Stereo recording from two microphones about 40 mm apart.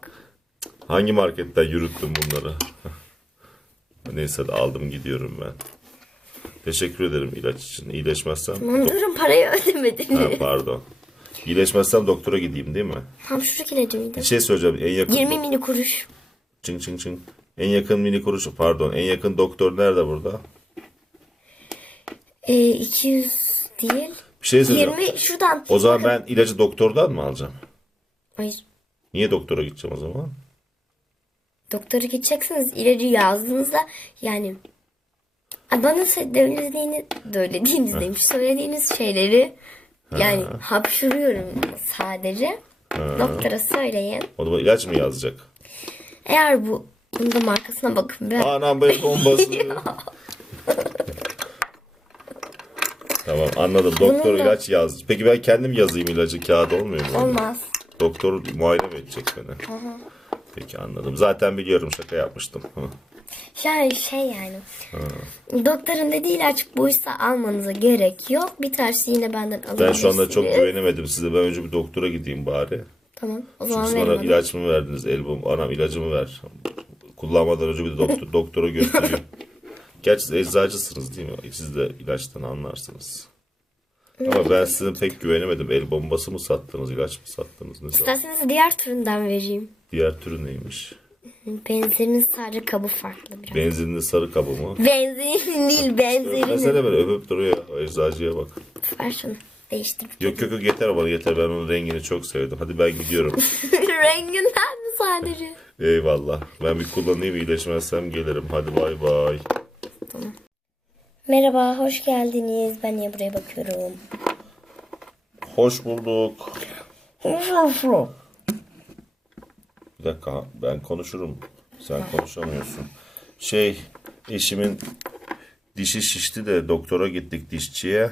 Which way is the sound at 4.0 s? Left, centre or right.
Centre.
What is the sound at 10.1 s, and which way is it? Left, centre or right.
Speech, left.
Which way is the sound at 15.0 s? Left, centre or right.
Left.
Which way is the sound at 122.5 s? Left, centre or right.
Centre.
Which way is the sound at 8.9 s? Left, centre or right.
Left.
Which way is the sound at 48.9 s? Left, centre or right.
Left.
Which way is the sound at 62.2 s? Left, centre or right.
Centre.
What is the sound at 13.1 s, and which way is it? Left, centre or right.
A woman's voice, left.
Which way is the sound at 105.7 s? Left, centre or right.
Centre.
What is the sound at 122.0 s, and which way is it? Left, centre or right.
Speech, left.